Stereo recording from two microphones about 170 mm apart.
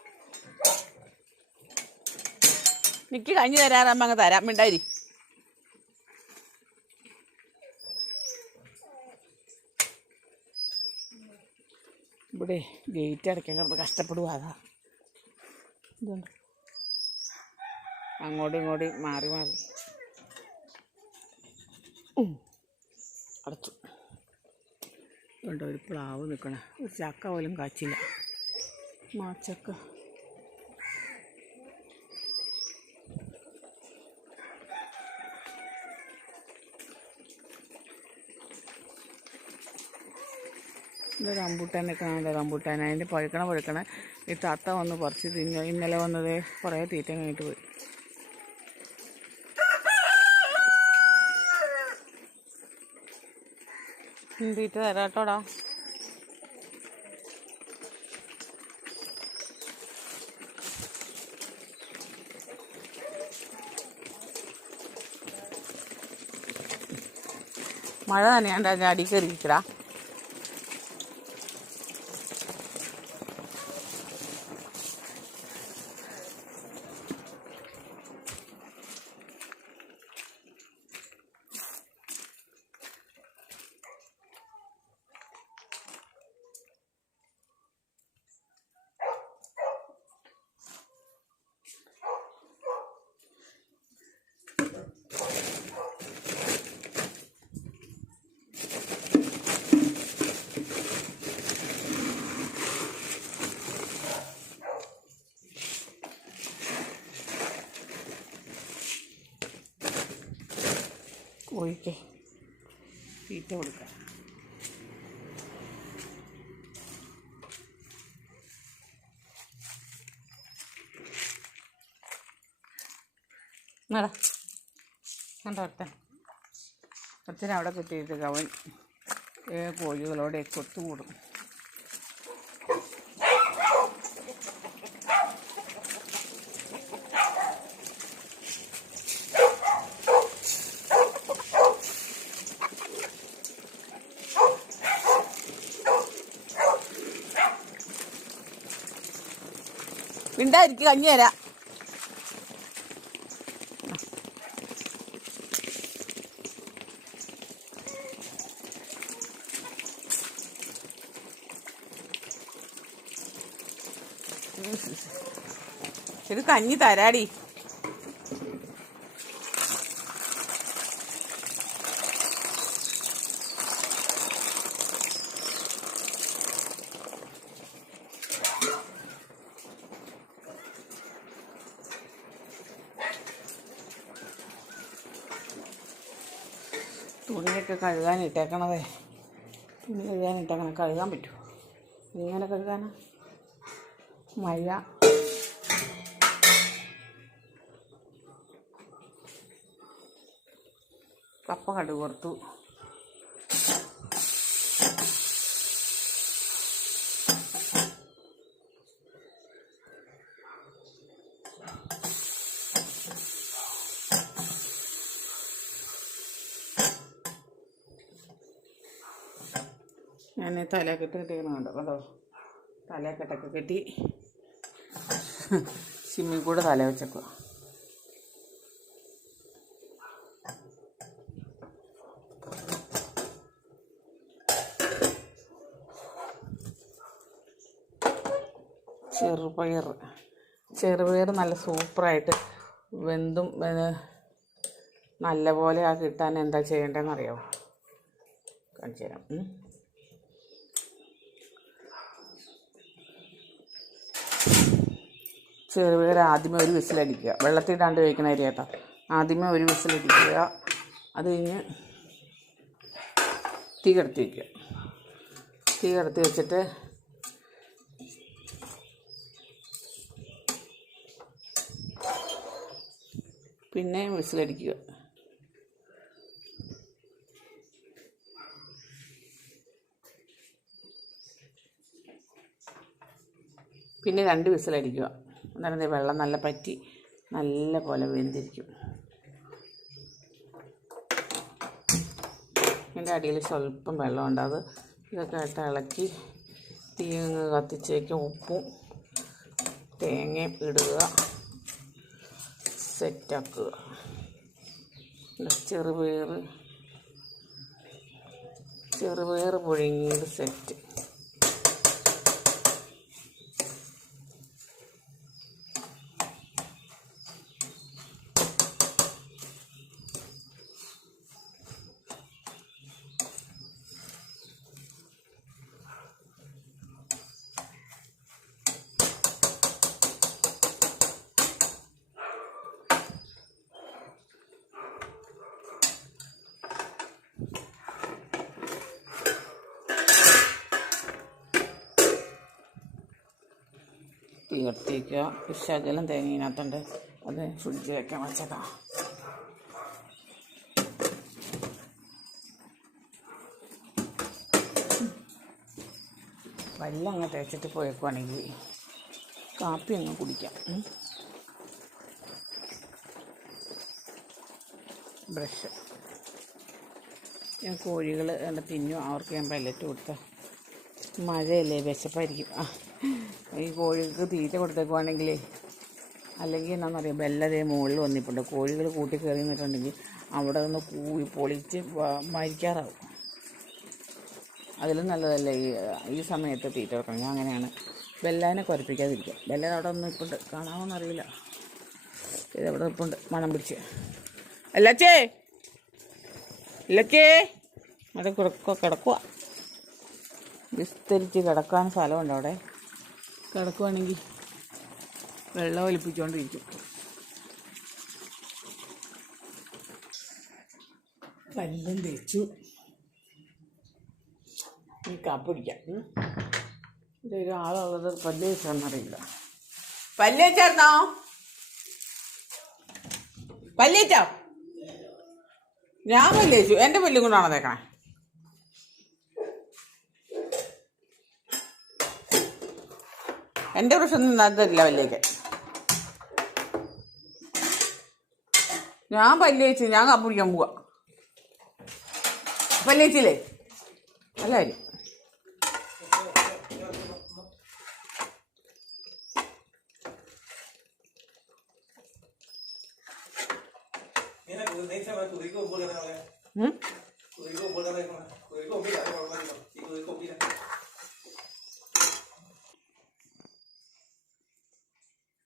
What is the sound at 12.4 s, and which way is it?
Speech, 5° right (ahead or behind).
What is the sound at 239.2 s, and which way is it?
A man's voice, 5° right (ahead or behind).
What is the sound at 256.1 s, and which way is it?
Speech, 15° right (ahead or behind).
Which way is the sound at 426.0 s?
35° right (ahead or behind).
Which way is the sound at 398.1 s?
30° right (ahead or behind).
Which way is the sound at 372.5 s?
Centre (ahead or behind).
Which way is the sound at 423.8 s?
35° right (ahead or behind).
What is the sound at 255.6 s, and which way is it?
Speech, 15° right (ahead or behind).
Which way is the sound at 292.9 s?
Centre (ahead or behind).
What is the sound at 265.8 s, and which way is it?
Speech, 5° right (ahead or behind).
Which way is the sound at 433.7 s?
30° right (ahead or behind).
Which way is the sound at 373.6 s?
15° left (ahead or behind).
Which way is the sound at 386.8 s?
5° right (ahead or behind).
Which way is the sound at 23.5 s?
5° right (ahead or behind).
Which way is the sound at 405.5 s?
Centre (ahead or behind).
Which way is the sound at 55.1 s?
10° right (ahead or behind).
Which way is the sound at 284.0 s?
5° right (ahead or behind).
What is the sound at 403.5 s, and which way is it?
Speech, 25° right (ahead or behind).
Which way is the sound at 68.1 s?
10° right (ahead or behind).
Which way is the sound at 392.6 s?
5° right (ahead or behind).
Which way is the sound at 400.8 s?
10° right (ahead or behind).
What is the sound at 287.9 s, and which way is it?
A woman's voice, 10° right (ahead or behind).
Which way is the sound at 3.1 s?
5° right (ahead or behind).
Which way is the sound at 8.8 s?
55° left (ahead or behind).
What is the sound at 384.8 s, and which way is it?
Speech, 25° left (ahead or behind).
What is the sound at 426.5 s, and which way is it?
A woman's voice, 15° right (ahead or behind).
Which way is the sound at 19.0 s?
5° right (ahead or behind).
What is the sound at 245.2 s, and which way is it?
A man's voice, 15° right (ahead or behind).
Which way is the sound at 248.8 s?
5° right (ahead or behind).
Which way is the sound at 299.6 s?
Centre (ahead or behind).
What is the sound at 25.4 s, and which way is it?
Speech, 5° left (ahead or behind).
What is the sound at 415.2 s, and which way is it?
Speech, 35° right (ahead or behind).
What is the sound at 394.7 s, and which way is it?
Speech, 15° right (ahead or behind).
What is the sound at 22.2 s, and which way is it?
Chicken, 5° right (ahead or behind).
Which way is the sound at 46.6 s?
10° right (ahead or behind).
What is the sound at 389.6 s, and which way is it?
Speech, 5° right (ahead or behind).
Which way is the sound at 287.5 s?
20° right (ahead or behind).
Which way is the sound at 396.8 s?
10° right (ahead or behind).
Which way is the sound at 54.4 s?
35° right (ahead or behind).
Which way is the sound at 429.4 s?
5° left (ahead or behind).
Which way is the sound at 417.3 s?
15° right (ahead or behind).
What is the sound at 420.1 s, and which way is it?
A woman's voice, 10° right (ahead or behind).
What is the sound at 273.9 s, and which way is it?
Speech, 35° right (ahead or behind).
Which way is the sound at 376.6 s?
15° left (ahead or behind).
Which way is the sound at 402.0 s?
25° right (ahead or behind).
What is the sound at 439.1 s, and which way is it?
A woman's voice, 10° left (ahead or behind).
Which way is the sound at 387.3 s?
25° right (ahead or behind).